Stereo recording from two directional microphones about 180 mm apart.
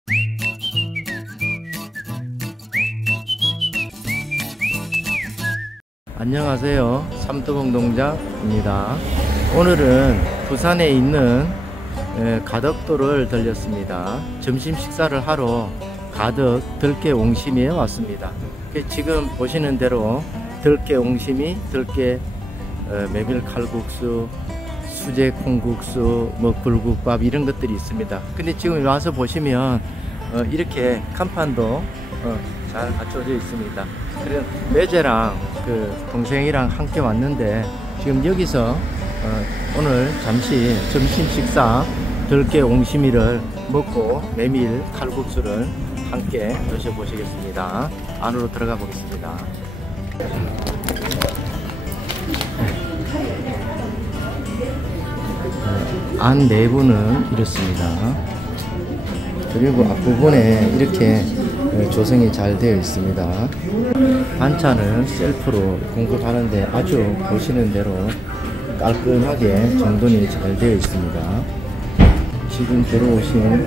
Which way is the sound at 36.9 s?
5° right (ahead or behind).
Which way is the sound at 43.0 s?
15° right (ahead or behind).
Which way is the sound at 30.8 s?
10° right (ahead or behind).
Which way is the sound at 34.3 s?
5° right (ahead or behind).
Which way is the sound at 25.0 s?
10° right (ahead or behind).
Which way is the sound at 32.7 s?
Centre (ahead or behind).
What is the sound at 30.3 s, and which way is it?
Speech, centre (ahead or behind).